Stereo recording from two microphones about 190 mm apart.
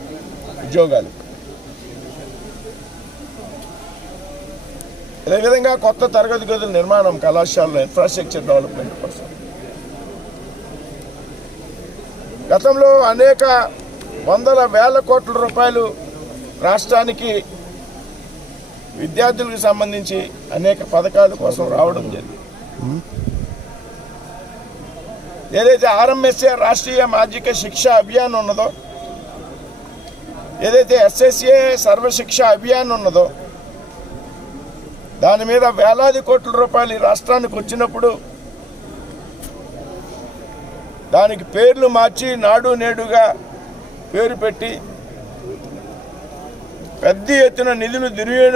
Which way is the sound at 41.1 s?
5° right (ahead or behind).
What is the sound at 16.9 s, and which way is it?
A man's voice, 65° right (ahead or behind).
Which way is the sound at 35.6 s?
Centre (ahead or behind).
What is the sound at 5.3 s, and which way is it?
Speech, 30° right (ahead or behind).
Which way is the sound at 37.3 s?
5° right (ahead or behind).